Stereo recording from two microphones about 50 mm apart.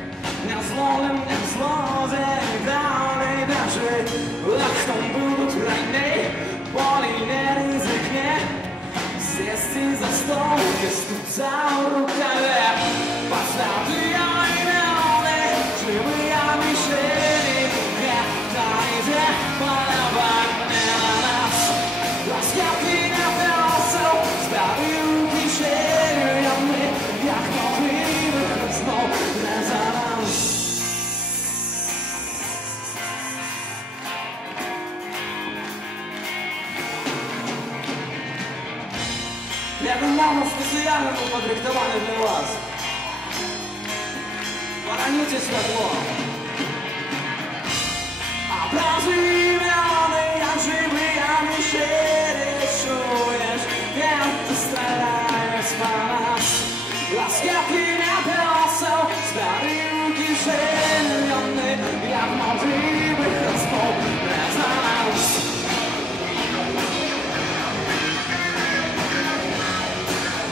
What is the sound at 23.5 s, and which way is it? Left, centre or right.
Music, centre.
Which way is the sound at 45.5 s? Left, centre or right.
Centre.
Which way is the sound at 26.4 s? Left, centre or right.
Centre.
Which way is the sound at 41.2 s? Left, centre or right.
Centre.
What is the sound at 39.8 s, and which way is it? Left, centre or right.
Music, centre.